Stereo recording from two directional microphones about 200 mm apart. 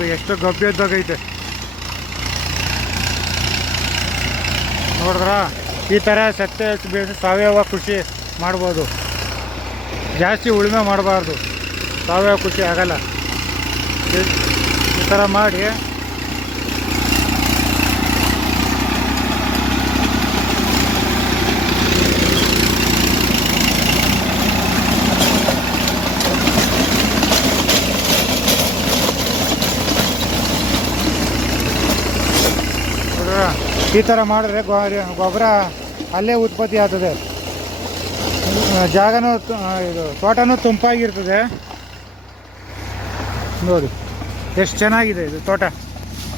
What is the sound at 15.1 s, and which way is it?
Speech, 15° right (ahead or behind).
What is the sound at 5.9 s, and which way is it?
Speech, 5° right (ahead or behind).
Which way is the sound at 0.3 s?
15° left (ahead or behind).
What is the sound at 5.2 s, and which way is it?
Speech, 5° left (ahead or behind).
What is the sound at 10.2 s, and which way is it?
Speech, centre (ahead or behind).